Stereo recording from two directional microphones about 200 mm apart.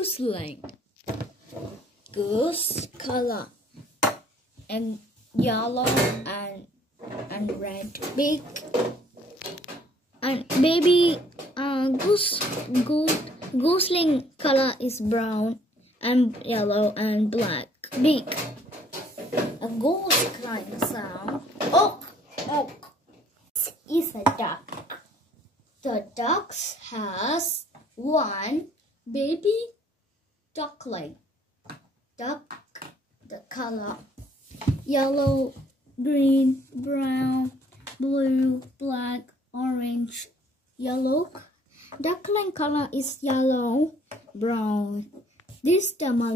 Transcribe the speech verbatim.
Lane. Goose color and yellow and and red big and baby uh, goose goose gooseling color is brown and yellow and black big. A goose crying sound. Oak oak. This is a duck. The duck has one baby duckling. Duck, the color yellow, green, brown, blue, black, orange, yellow. Duckling color is yellow, brown. This the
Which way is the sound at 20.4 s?
20° left (ahead or behind).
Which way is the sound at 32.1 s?
35° left (ahead or behind).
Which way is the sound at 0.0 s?
30° left (ahead or behind).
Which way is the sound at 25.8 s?
40° left (ahead or behind).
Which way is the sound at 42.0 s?
35° left (ahead or behind).